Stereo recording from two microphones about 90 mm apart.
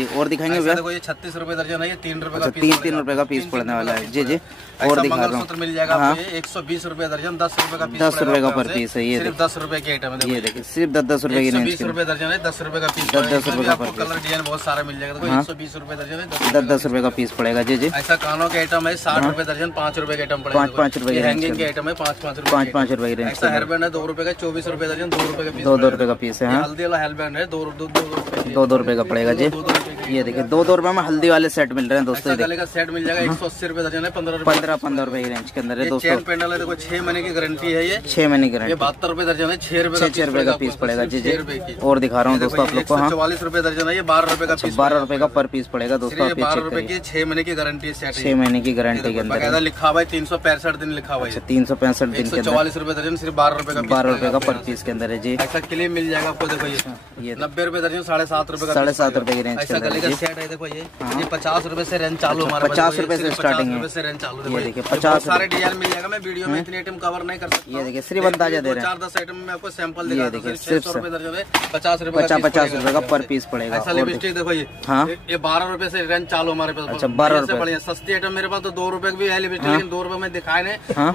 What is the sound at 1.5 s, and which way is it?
Speech, 10° right (ahead or behind).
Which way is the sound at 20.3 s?
10° left (ahead or behind).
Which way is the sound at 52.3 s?
5° right (ahead or behind).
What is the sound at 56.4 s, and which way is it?
Speech, 20° left (ahead or behind).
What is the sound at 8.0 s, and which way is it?
Speech, 5° left (ahead or behind).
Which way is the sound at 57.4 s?
5° right (ahead or behind).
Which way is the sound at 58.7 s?
25° left (ahead or behind).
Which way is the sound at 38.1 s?
20° left (ahead or behind).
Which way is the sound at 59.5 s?
10° right (ahead or behind).